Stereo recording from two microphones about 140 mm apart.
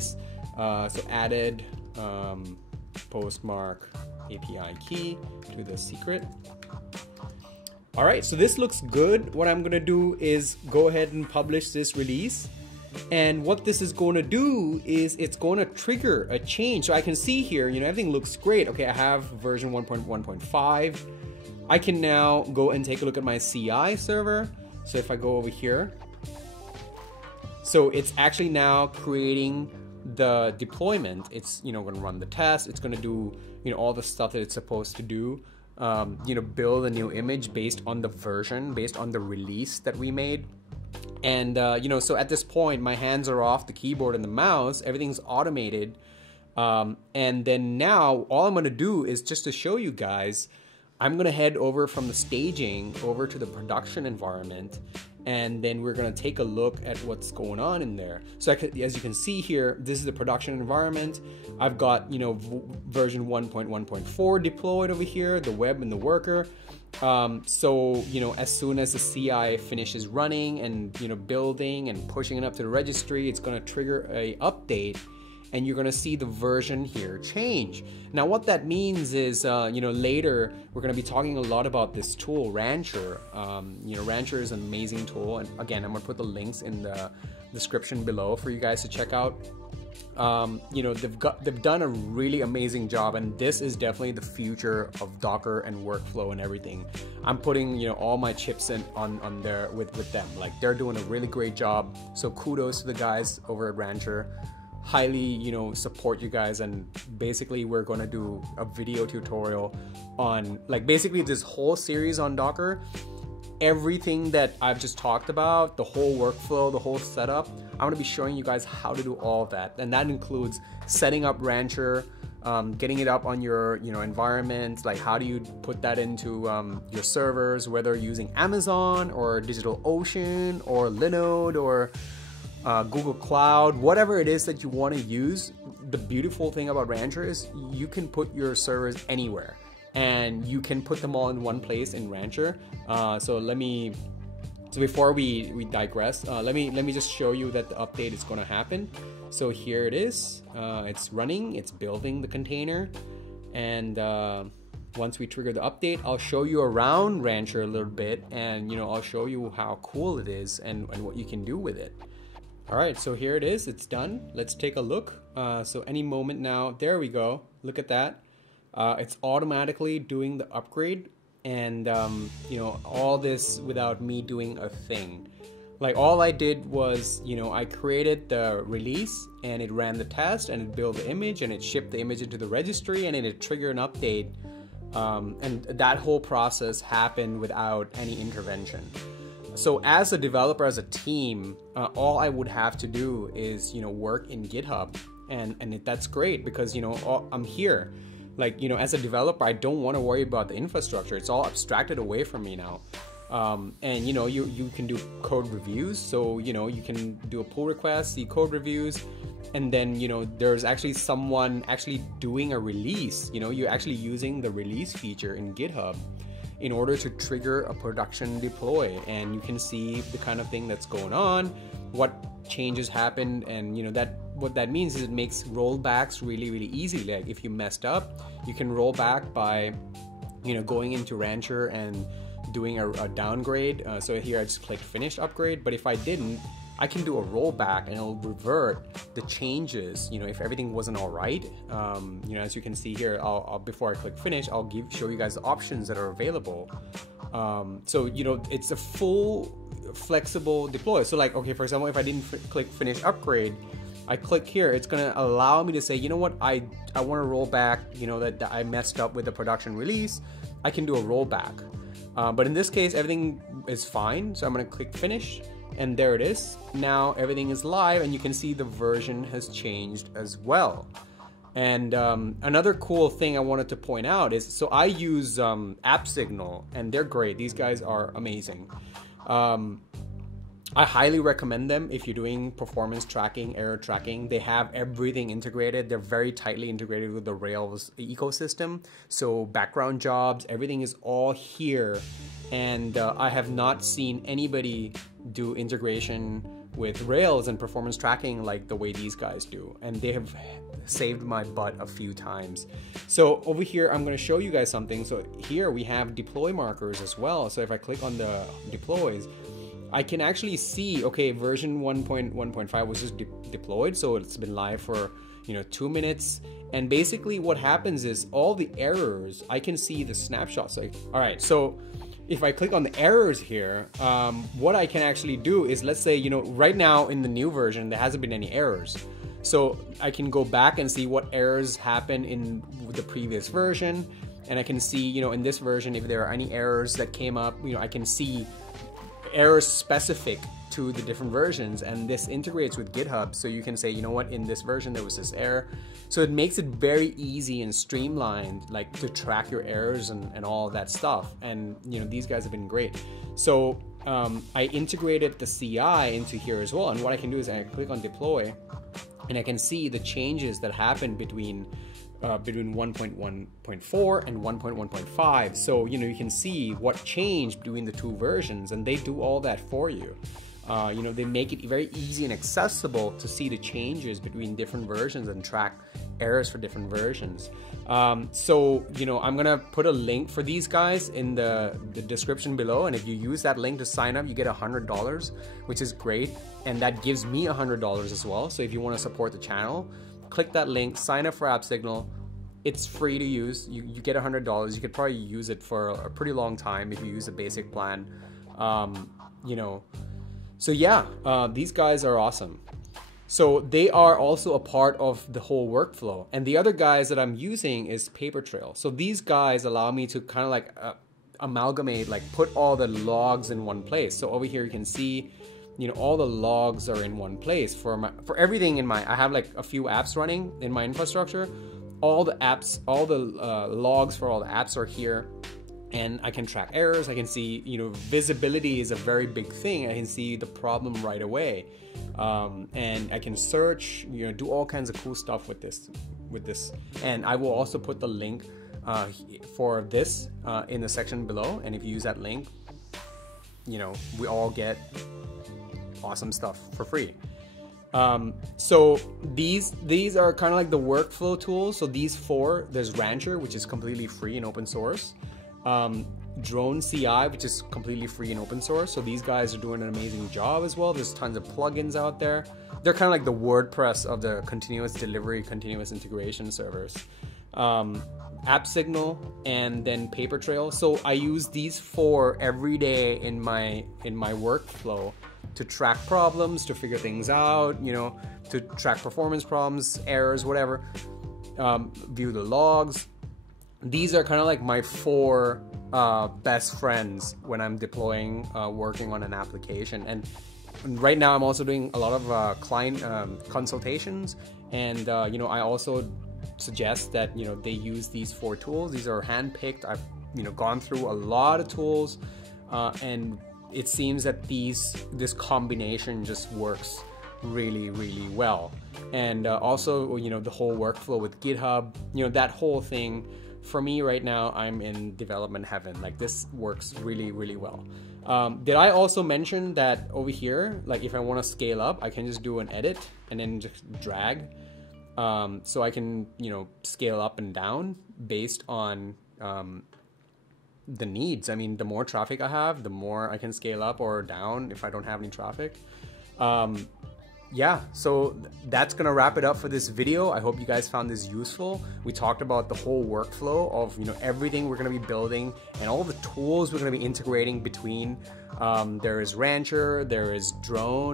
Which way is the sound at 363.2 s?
90° right.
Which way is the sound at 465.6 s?
45° right (ahead or behind).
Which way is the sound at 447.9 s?
50° right (ahead or behind).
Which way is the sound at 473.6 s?
45° right (ahead or behind).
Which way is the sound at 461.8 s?
45° right (ahead or behind).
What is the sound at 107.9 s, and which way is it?
Speech, 30° right (ahead or behind).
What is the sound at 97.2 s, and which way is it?
Speech, 35° right (ahead or behind).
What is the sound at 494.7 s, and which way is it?
Speech, 45° right (ahead or behind).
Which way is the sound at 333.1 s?
40° right (ahead or behind).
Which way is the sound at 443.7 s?
30° right (ahead or behind).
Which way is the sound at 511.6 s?
45° right (ahead or behind).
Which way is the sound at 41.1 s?
45° right (ahead or behind).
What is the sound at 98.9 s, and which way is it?
Speech, 30° right (ahead or behind).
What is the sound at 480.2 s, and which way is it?
Speech, 35° right (ahead or behind).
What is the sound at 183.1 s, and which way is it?
Speech, 35° right (ahead or behind).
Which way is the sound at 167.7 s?
50° right (ahead or behind).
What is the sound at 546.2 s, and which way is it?
Speech, 20° right (ahead or behind).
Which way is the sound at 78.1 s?
45° right (ahead or behind).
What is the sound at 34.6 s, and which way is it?
Speech, 30° right (ahead or behind).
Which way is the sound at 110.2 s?
50° right (ahead or behind).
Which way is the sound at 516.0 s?
40° right (ahead or behind).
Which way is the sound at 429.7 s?
50° right (ahead or behind).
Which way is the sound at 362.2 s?
60° right (ahead or behind).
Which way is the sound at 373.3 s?
55° right (ahead or behind).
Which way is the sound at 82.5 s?
40° right (ahead or behind).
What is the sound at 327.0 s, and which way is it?
Speech, 35° right (ahead or behind).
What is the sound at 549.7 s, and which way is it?
Speech, 40° right (ahead or behind).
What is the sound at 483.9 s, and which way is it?
Speech, 45° right (ahead or behind).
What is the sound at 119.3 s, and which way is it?
Speech, 35° right (ahead or behind).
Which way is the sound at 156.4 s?
35° right (ahead or behind).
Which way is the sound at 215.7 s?
60° right (ahead or behind).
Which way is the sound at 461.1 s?
30° right (ahead or behind).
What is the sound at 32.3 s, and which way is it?
Speech, 45° right (ahead or behind).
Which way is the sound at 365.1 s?
60° right (ahead or behind).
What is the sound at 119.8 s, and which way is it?
Speech, 45° right (ahead or behind).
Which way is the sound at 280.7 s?
40° right (ahead or behind).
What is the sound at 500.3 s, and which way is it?
Speech, 25° right (ahead or behind).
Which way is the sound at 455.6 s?
55° right (ahead or behind).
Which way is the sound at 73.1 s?
55° right (ahead or behind).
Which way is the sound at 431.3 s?
45° right (ahead or behind).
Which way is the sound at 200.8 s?
55° right (ahead or behind).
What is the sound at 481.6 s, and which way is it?
Speech, 45° right (ahead or behind).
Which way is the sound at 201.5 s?
35° right (ahead or behind).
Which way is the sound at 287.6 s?
35° right (ahead or behind).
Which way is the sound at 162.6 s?
50° right (ahead or behind).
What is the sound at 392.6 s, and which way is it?
Speech, 45° right (ahead or behind).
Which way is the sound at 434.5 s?
25° right (ahead or behind).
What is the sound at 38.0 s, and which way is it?
Speech, 35° right (ahead or behind).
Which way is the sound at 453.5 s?
30° right (ahead or behind).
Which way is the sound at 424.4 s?
35° right (ahead or behind).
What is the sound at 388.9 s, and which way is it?
Speech, 35° right (ahead or behind).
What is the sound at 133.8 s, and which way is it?
Speech, 30° right (ahead or behind).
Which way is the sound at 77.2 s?
30° right (ahead or behind).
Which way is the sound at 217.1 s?
35° right (ahead or behind).